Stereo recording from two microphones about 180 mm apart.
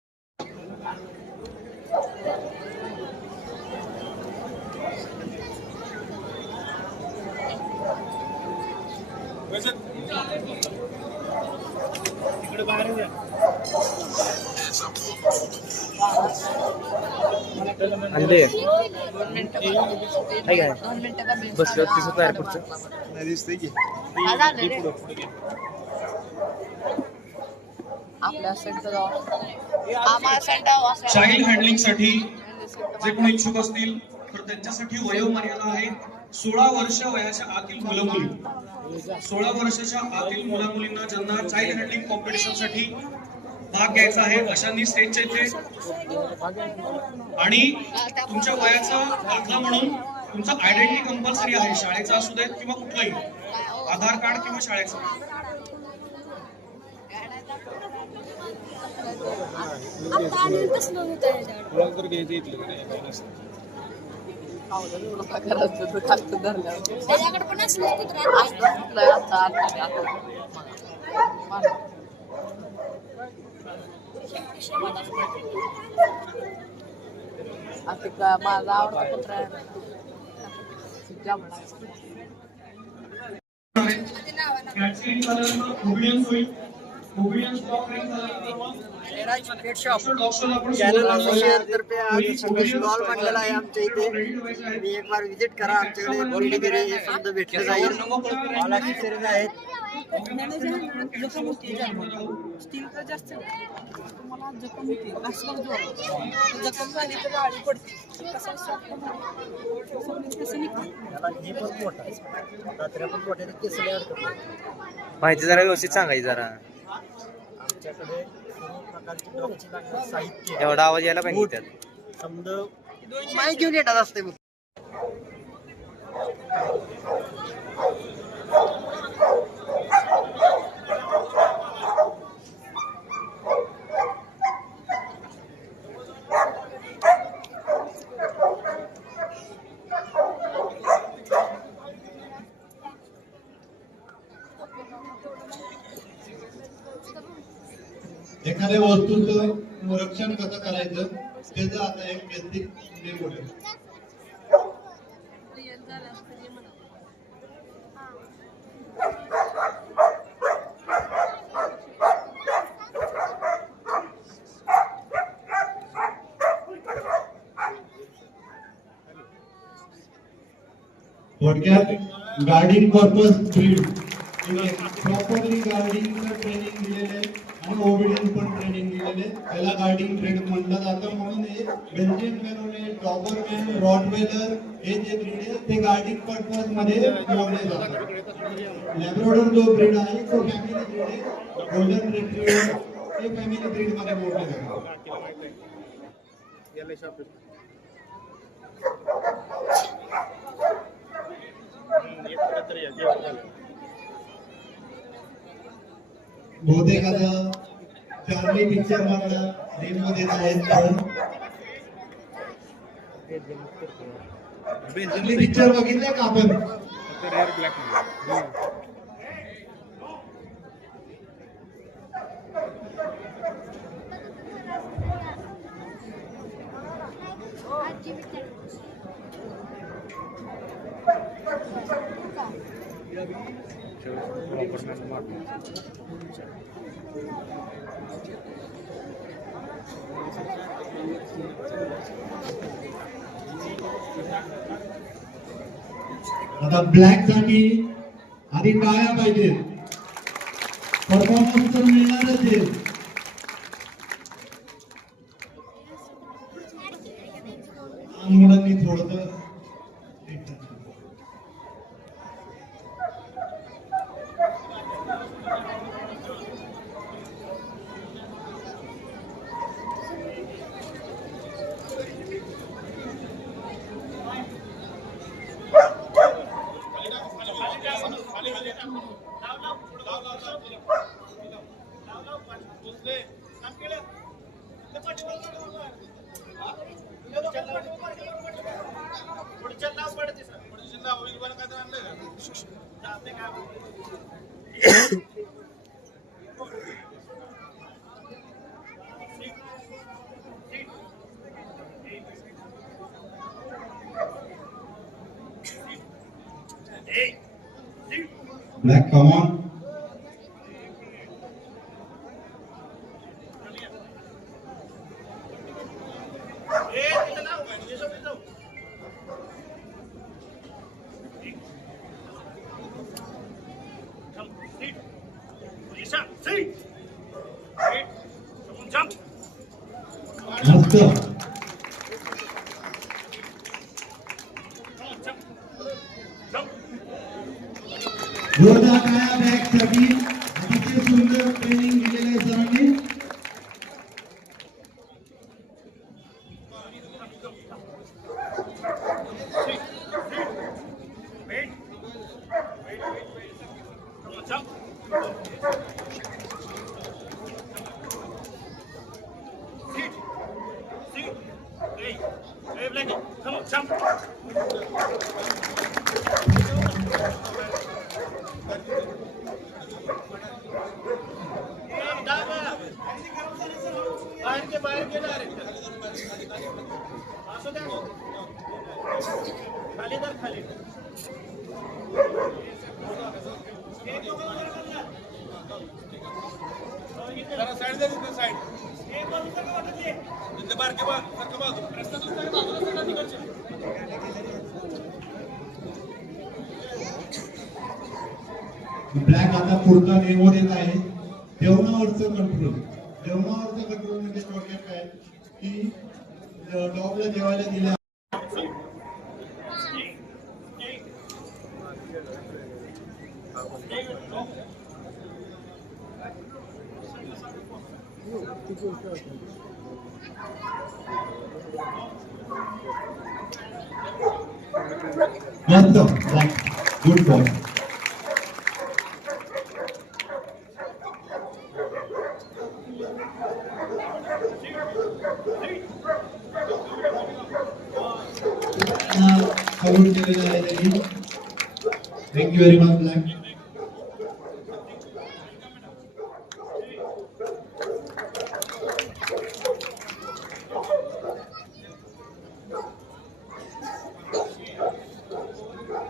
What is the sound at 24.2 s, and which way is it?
Speech, 10° left (ahead or behind).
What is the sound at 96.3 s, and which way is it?
Speech, 30° right (ahead or behind).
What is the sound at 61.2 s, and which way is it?
Speech, 45° right (ahead or behind).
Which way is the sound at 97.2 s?
5° left (ahead or behind).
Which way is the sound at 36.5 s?
70° right (ahead or behind).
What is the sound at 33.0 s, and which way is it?
A man's voice, 65° right (ahead or behind).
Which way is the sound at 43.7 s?
55° right (ahead or behind).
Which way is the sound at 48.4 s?
45° right (ahead or behind).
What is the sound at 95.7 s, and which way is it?
A man's voice, 5° left (ahead or behind).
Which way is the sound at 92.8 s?
Centre (ahead or behind).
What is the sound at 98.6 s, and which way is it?
Speech, 30° right (ahead or behind).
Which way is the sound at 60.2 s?
30° right (ahead or behind).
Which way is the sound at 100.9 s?
55° right (ahead or behind).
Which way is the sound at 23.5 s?
15° right (ahead or behind).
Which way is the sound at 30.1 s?
35° left (ahead or behind).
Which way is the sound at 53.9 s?
50° right (ahead or behind).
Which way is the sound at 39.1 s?
70° right (ahead or behind).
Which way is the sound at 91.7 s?
5° left (ahead or behind).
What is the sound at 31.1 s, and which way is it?
A man's voice, 45° right (ahead or behind).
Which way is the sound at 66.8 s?
30° right (ahead or behind).